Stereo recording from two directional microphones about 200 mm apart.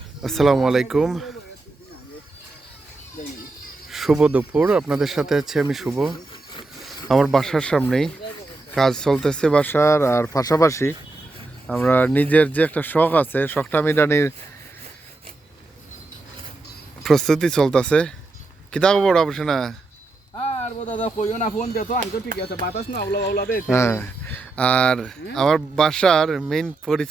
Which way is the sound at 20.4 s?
30° left (ahead or behind).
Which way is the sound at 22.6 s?
55° left (ahead or behind).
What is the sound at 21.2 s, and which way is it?
Speech, 40° left (ahead or behind).